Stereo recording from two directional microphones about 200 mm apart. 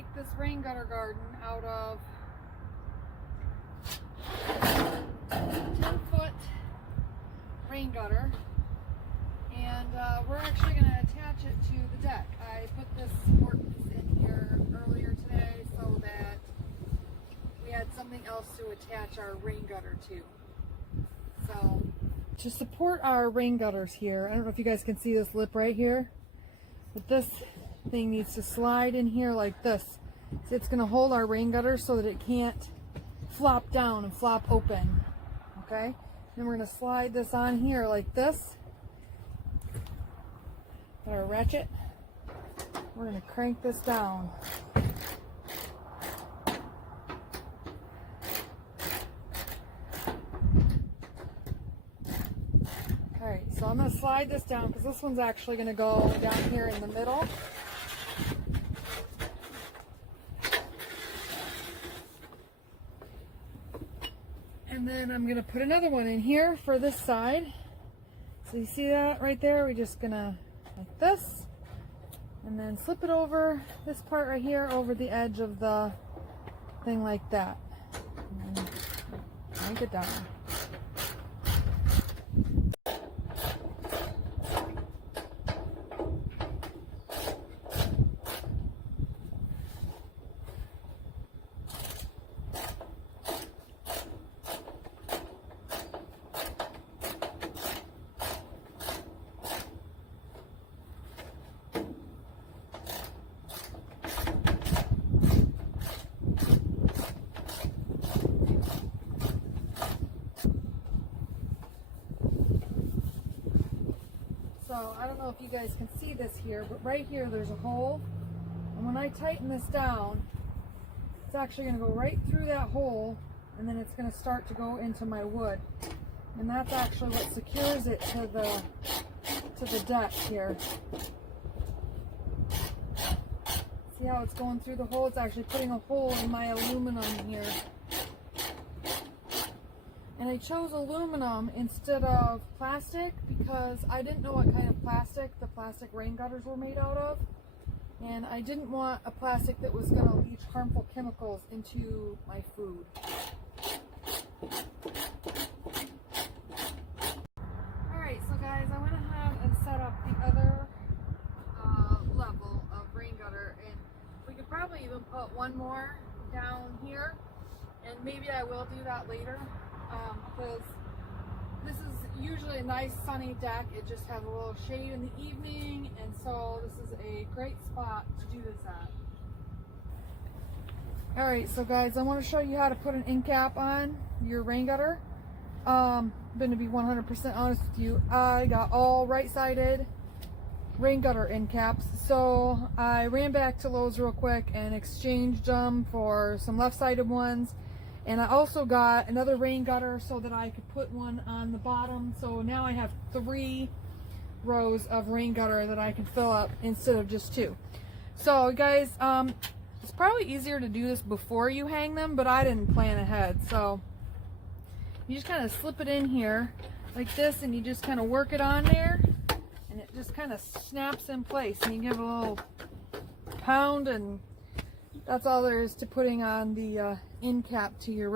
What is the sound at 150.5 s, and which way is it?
Speech, 15° right (ahead or behind).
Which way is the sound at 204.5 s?
40° right (ahead or behind).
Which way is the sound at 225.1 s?
25° right (ahead or behind).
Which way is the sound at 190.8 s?
25° right (ahead or behind).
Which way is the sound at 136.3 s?
25° right (ahead or behind).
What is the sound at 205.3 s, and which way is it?
Speech, 40° right (ahead or behind).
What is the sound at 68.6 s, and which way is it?
Speech, 30° right (ahead or behind).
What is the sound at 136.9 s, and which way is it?
Filing, 20° right (ahead or behind).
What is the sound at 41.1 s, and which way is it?
A woman's voice, 35° right (ahead or behind).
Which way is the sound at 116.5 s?
25° right (ahead or behind).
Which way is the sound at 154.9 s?
10° left (ahead or behind).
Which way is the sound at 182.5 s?
25° right (ahead or behind).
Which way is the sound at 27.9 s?
30° right (ahead or behind).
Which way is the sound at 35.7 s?
20° right (ahead or behind).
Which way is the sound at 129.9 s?
25° right (ahead or behind).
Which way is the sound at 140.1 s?
25° right (ahead or behind).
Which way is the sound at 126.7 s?
25° right (ahead or behind).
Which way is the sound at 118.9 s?
25° right (ahead or behind).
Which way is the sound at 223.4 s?
5° right (ahead or behind).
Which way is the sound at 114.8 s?
20° right (ahead or behind).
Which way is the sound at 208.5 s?
5° right (ahead or behind).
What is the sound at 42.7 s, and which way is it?
Speech, 20° right (ahead or behind).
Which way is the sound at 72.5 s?
20° right (ahead or behind).